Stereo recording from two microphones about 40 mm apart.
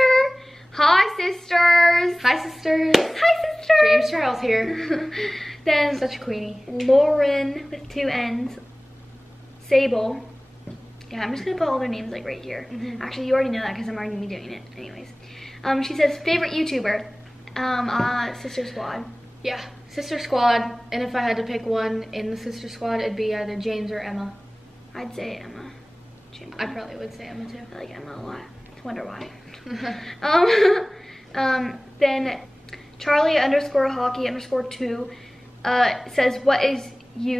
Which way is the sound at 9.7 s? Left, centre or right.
Centre.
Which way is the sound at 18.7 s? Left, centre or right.
Centre.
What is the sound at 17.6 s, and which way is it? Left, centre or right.
Female singing, centre.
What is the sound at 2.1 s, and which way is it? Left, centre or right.
A woman's voice, centre.